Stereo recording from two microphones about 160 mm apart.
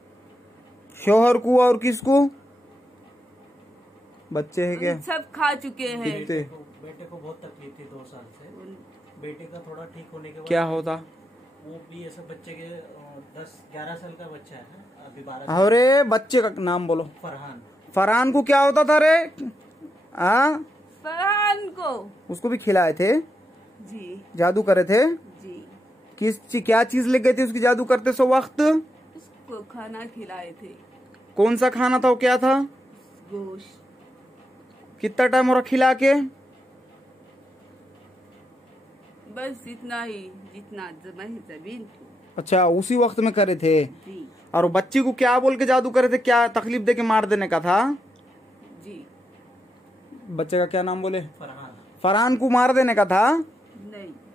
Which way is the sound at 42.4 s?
45° left (ahead or behind).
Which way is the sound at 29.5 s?
10° left (ahead or behind).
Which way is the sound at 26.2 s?
20° left (ahead or behind).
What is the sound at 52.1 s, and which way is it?
Speech, 20° left (ahead or behind).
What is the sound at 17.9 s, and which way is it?
Speech, 15° left (ahead or behind).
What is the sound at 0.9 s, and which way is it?
Speech, 10° left (ahead or behind).